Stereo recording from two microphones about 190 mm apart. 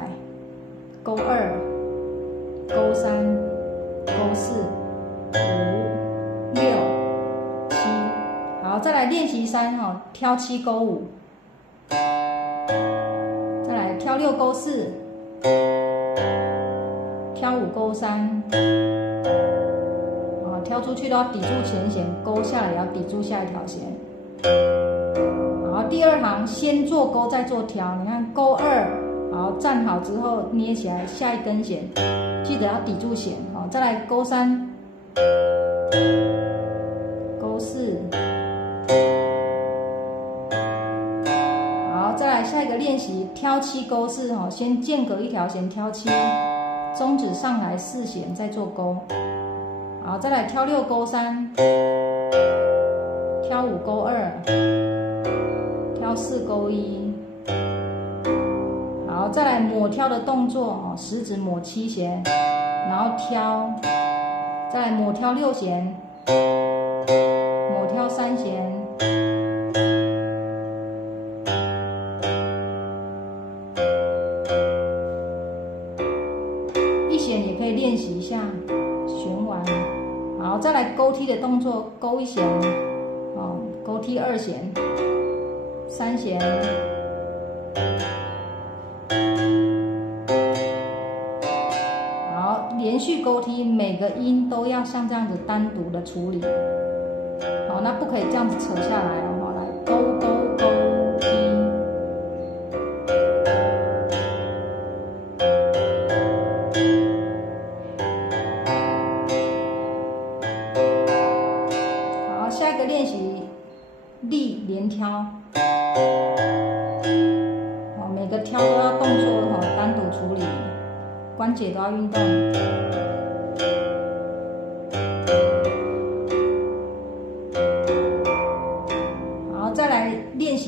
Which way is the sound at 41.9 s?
25° left (ahead or behind).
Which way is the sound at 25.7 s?
25° left (ahead or behind).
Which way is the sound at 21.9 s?
25° left (ahead or behind).